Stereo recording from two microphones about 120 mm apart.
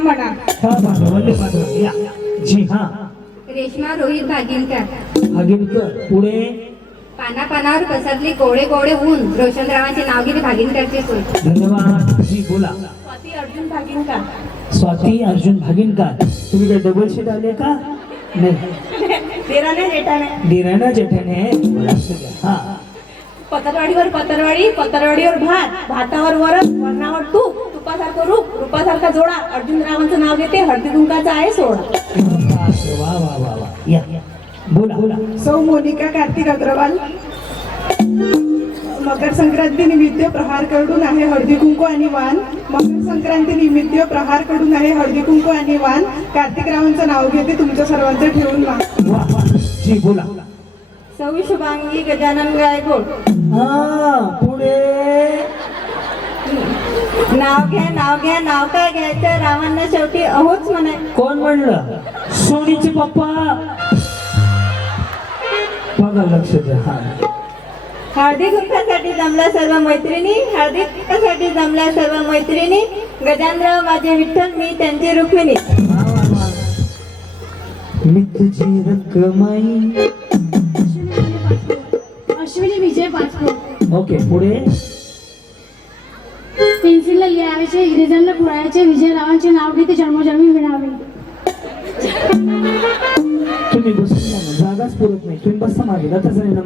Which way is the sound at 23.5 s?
15° left (ahead or behind).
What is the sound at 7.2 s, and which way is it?
A woman's voice, 15° left (ahead or behind).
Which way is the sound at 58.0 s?
15° left (ahead or behind).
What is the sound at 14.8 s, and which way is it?
A woman's voice, 15° left (ahead or behind).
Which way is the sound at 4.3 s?
15° left (ahead or behind).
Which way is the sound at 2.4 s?
15° left (ahead or behind).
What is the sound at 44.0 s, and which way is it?
Speech, 15° left (ahead or behind).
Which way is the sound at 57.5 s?
20° left (ahead or behind).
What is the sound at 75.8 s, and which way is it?
Music, 20° left (ahead or behind).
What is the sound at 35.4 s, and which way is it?
A woman's voice, 15° left (ahead or behind).